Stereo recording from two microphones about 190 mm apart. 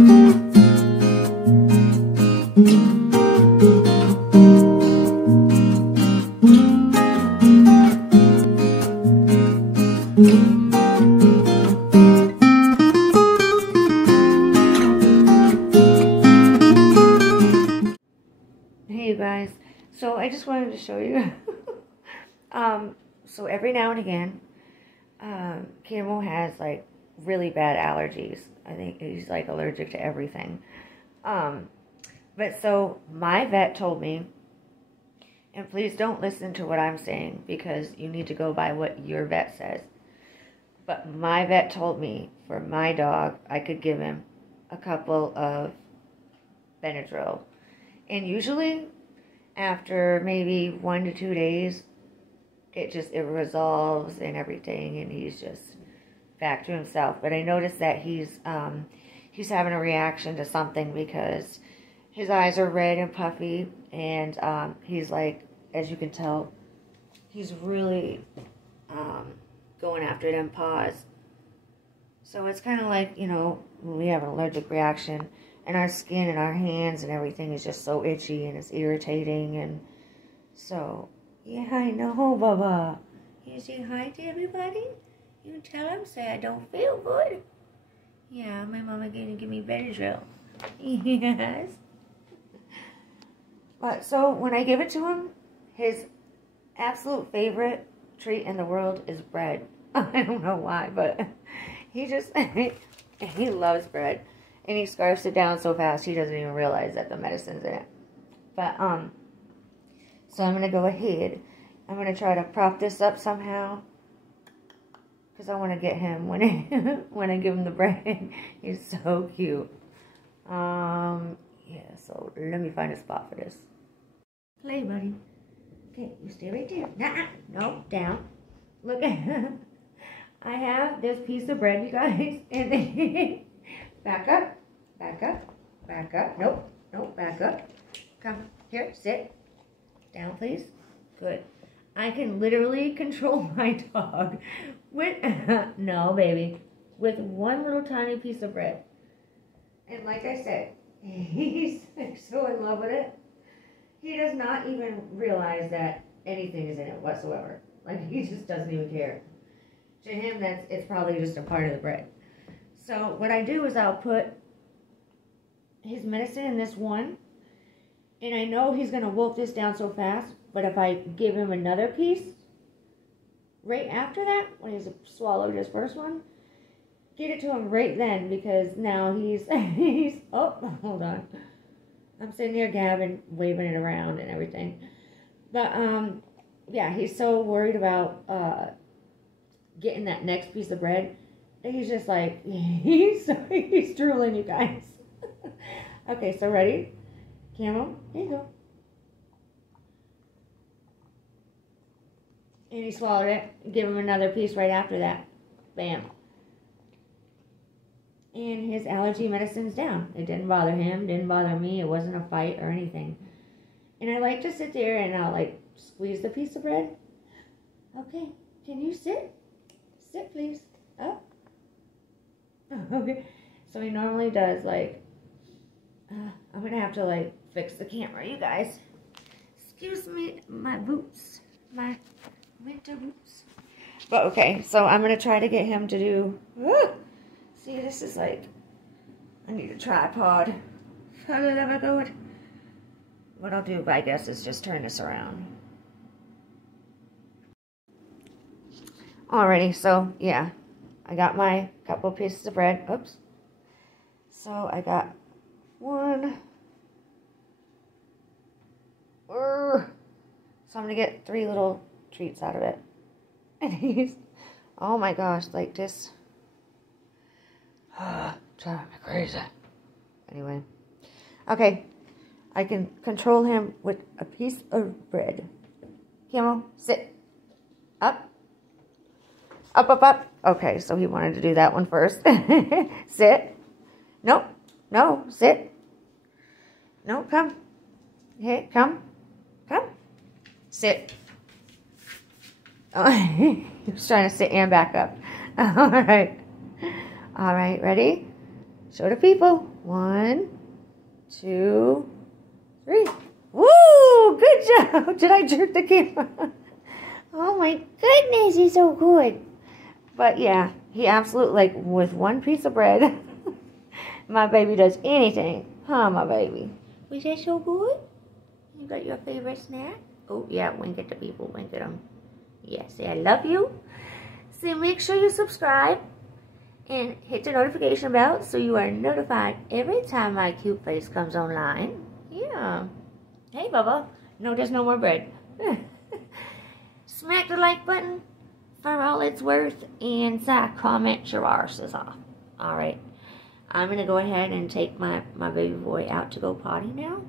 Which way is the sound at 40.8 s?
5° right (ahead or behind).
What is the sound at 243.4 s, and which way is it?
A woman's voice, 50° right (ahead or behind).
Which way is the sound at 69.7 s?
50° right (ahead or behind).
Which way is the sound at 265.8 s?
25° right (ahead or behind).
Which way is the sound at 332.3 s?
20° right (ahead or behind).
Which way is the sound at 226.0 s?
30° right (ahead or behind).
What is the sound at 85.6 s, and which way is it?
Speech, 50° right (ahead or behind).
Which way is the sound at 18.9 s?
10° right (ahead or behind).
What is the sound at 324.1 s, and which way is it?
A woman's voice, 15° right (ahead or behind).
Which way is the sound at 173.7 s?
25° right (ahead or behind).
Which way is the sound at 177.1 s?
30° right (ahead or behind).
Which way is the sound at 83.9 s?
40° right (ahead or behind).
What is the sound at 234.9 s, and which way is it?
A woman's voice, 45° right (ahead or behind).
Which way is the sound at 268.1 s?
20° right (ahead or behind).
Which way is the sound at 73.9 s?
30° right (ahead or behind).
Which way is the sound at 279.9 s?
25° right (ahead or behind).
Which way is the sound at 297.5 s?
20° right (ahead or behind).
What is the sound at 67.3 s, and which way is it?
Speech, 30° right (ahead or behind).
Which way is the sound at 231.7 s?
45° right (ahead or behind).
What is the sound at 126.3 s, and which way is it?
A woman's voice, 55° right (ahead or behind).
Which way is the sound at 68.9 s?
45° right (ahead or behind).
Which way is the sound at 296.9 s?
10° right (ahead or behind).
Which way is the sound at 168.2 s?
30° right (ahead or behind).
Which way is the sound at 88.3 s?
45° right (ahead or behind).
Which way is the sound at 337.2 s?
20° right (ahead or behind).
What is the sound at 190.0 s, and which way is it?
Speech, 25° right (ahead or behind).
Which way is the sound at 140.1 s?
40° right (ahead or behind).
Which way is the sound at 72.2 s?
45° right (ahead or behind).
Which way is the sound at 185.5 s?
30° right (ahead or behind).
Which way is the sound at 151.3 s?
90° right.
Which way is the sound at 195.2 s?
30° right (ahead or behind).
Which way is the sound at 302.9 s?
20° right (ahead or behind).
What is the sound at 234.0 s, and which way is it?
A woman's voice, 35° right (ahead or behind).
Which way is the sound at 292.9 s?
15° right (ahead or behind).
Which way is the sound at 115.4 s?
15° right (ahead or behind).